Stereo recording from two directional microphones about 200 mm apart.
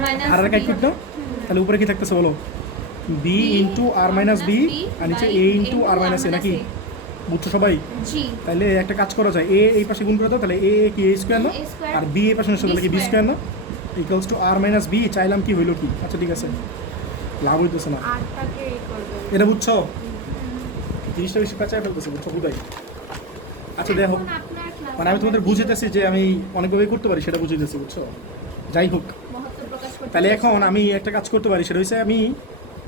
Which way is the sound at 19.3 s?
55° left (ahead or behind).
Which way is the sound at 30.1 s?
55° left (ahead or behind).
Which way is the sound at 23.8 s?
55° left (ahead or behind).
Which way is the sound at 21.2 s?
50° left (ahead or behind).